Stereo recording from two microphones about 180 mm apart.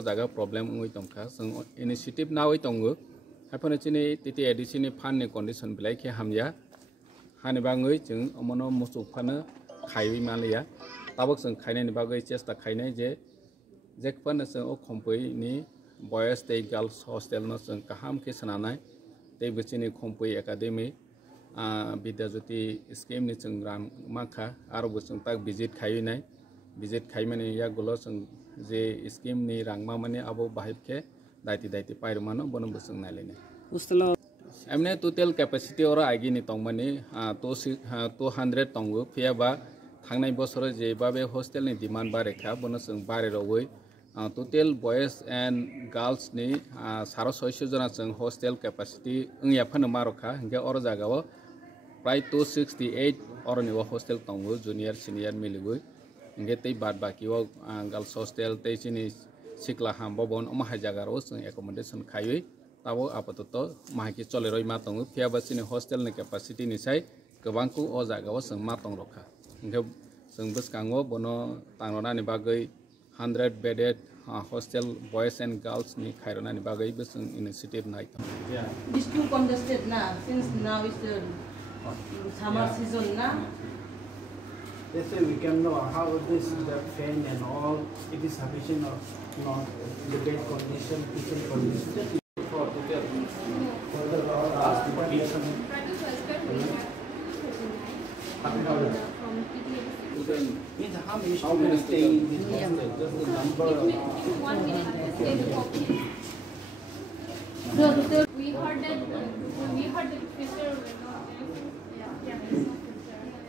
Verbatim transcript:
जागा प्रॉब्लम उंगै तंखा जों इनिशिएटिव नावै दङो हायफोरनो चिनि तिति एडिसिनि फाननि कन्डिशन बिलाइ खे हामया हानि बाङै जों अमनो मोसौ फानो खायै मालिया ताबक जों खायनायनि बागै चेष्टा खायनाय जे जेकफोरनो जों ओ खम्पैनि बयस दै गर्ल्स हस्टेलनो जों गाहाम के सनानाय दै बचिनि खम्पै एकाडेमी विद्याज्योति स्कीमनि जों राम माखा आरो जों ताक भिजिट खायनाय भिजिट खायमाने या गलो जों जे स्कीमनि रांमा माने आबो बाहायखे दायति दायति पायरमानो बनो बोसों नायलायनाय हस्टेल एमने टोटल कैपेसिटी और आगिनि तंगमानि तो टू हंड्रेड तंगो फेयाबा थांनाय बोसोर जे बाबे हस्टेलनि डिमान्ड बारेखा बनो जों बारे रवै टोटल बॉयज एंड गर्ल्स नि सारो सयश जना जों हस्टेल कैपेसिटी ओंया फनो मारखा हंगे और जागाव प्राय टू सिक्सटी एट और नि हस्टेल तंगो जूनियर सीनियर मिलिगै हंगे तै बाद बाकी वो गर्ल्स हस्टेल तै चिनि सिक्ला हामबो बन माहाय जागारो जों एकोमोडेशन खायै ताबो आपातत माहायखि चले रय मा तंगो फियाबासिनि हस्टेल नि कैपेसिटी नि साय गोबांखौ अ जागाव जों मा तंग रखा हंगे जों बसकांगो बनो तांरनानि बागै hundred bedded hostel boys and girls नि खायरनानि बागै बसं इनिशिएटिव नाय या दिस टू कंटेस्टेड ना since now is summer season na that's why we can know how this the fan and all it is sufficient or not the bed condition kitchen condition for the for the last condition means how many how many stay in this hostel just the number one minute stay the copy we heard that we heard that future yeah yeah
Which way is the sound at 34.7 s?
5° left (ahead or behind).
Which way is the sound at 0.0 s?
5° left (ahead or behind).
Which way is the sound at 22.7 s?
10° left (ahead or behind).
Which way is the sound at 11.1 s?
15° left (ahead or behind).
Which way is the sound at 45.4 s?
5° left (ahead or behind).